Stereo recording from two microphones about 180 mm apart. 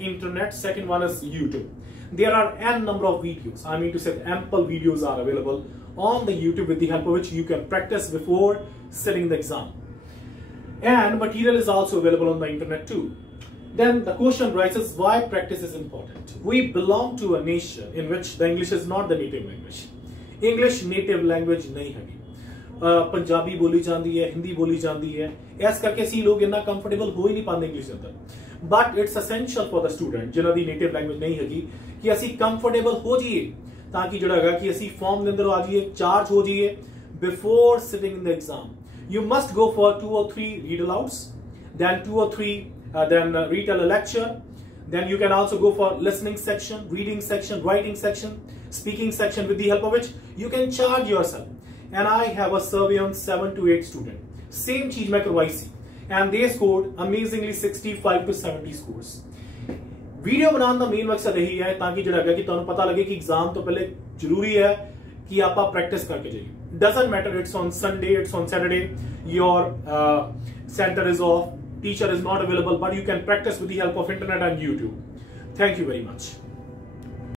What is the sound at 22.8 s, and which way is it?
A man's voice, 10° left (ahead or behind).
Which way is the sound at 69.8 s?
15° left (ahead or behind).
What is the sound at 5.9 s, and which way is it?
Speech, 10° left (ahead or behind).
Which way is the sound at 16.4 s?
10° left (ahead or behind).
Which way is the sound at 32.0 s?
15° left (ahead or behind).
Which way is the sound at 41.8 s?
15° left (ahead or behind).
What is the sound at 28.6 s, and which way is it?
A man's voice, 15° left (ahead or behind).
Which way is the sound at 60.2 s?
10° left (ahead or behind).